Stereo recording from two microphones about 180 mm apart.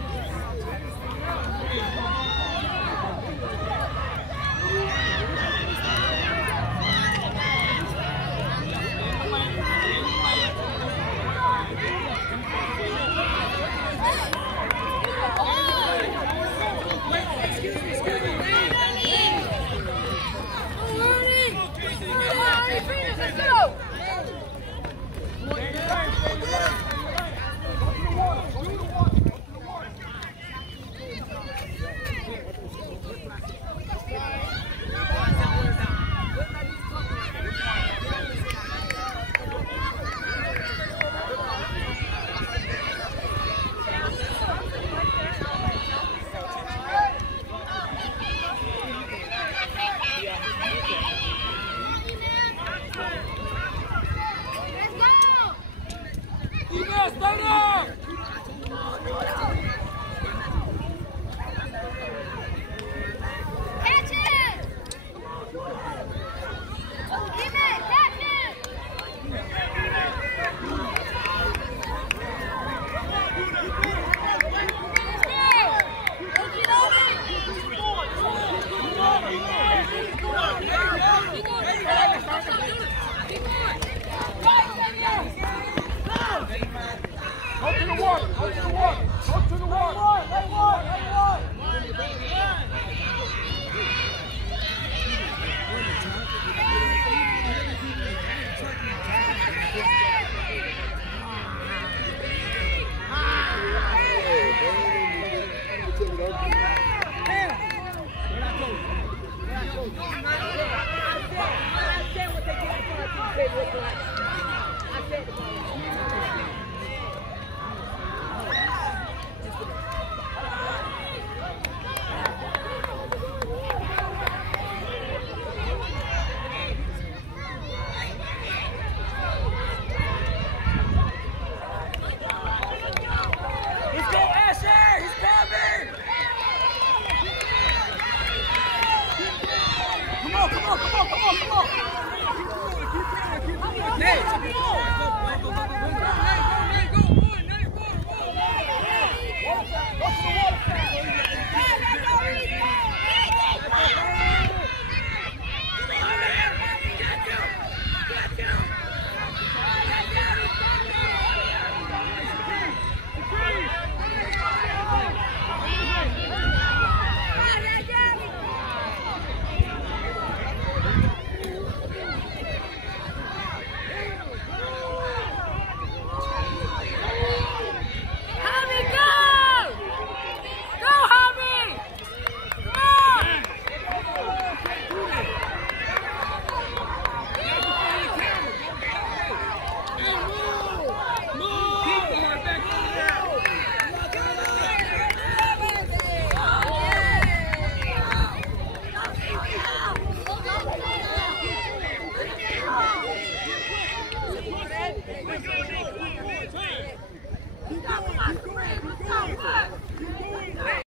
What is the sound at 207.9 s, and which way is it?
Hubbub, 25° right (ahead or behind).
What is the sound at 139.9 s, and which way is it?
Run, 55° right (ahead or behind).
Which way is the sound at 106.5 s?
60° right (ahead or behind).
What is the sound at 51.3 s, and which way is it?
Run, 50° left (ahead or behind).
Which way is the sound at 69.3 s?
55° left (ahead or behind).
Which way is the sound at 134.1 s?
55° left (ahead or behind).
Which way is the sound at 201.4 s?
45° right (ahead or behind).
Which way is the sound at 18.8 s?
30° left (ahead or behind).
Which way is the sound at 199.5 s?
20° right (ahead or behind).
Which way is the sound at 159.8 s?
65° right (ahead or behind).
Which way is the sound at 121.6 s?
30° right (ahead or behind).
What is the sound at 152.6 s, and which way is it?
Run, 45° right (ahead or behind).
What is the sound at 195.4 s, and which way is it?
Run, 35° right (ahead or behind).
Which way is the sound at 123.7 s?
30° right (ahead or behind).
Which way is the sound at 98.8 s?
55° right (ahead or behind).